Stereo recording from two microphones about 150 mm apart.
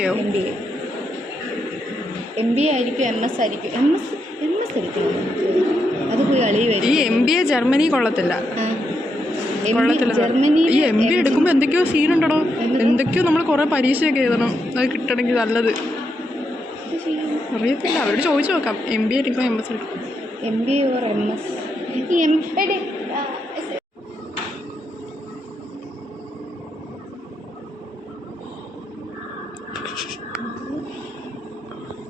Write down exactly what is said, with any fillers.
M B A M B A ആയിരിക്കും M S ആയിരിക്കും M S M S ആയിരിക്കും അത് പോയി അളി വരും. ഈ എം ബി എ ജർമ്മനി കൊള്ളത്തില്ല. ജർമ്മനി ഈ എം ബി എ എടുക്കുമ്പോൾ എന്തൊക്കെയോ സീനുണ്ടോ, എന്തൊക്കെയോ നമ്മൾ കുറേ പരീക്ഷയൊക്കെ എഴുതണം അത് കിട്ടണമെങ്കിൽ. നല്ലത് അറിയത്തില്ല, അവരോട് ചോദിച്ചു നോക്കാം. എം ബി എ എടുക്കും എം എസ് എടുക്കും. M B A or M S. ഈ എം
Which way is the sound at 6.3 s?
50° right (ahead or behind).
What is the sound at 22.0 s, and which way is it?
A woman's voice, 60° right (ahead or behind).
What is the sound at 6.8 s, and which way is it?
A woman's voice, 5° right (ahead or behind).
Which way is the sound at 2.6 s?
50° right (ahead or behind).